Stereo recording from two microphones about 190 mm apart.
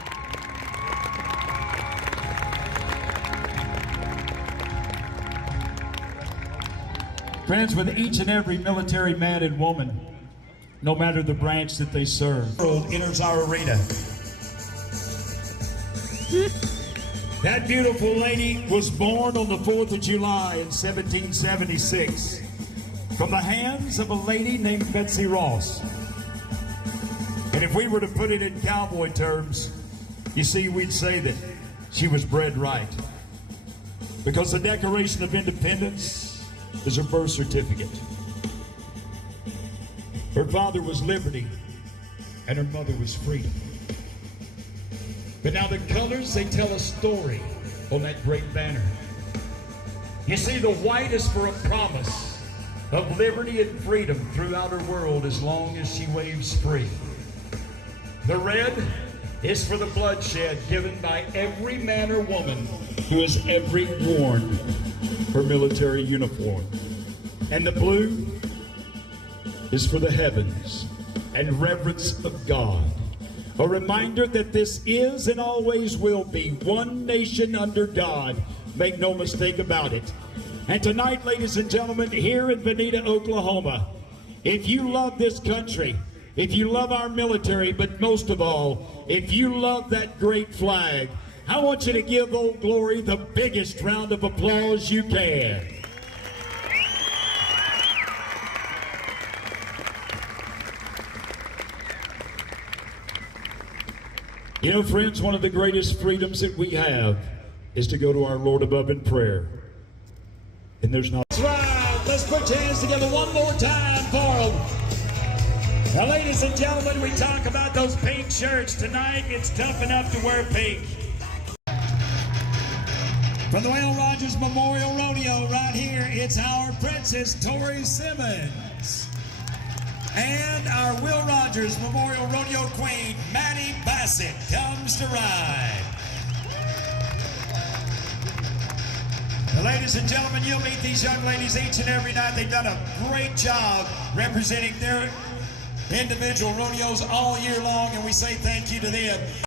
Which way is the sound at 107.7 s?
25° left (ahead or behind).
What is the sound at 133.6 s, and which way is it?
Music, 35° left (ahead or behind).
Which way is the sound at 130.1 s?
55° left (ahead or behind).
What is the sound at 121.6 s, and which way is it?
Music, 60° left (ahead or behind).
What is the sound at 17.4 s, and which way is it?
Music, 60° left (ahead or behind).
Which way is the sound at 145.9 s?
35° left (ahead or behind).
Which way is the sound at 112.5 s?
25° left (ahead or behind).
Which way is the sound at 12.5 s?
40° left (ahead or behind).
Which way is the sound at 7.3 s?
25° left (ahead or behind).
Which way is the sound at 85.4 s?
25° left (ahead or behind).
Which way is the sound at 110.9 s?
25° left (ahead or behind).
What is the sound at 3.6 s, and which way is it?
Music, 25° left (ahead or behind).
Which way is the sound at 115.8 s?
45° left (ahead or behind).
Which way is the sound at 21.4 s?
20° left (ahead or behind).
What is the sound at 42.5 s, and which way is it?
Speech, 45° left (ahead or behind).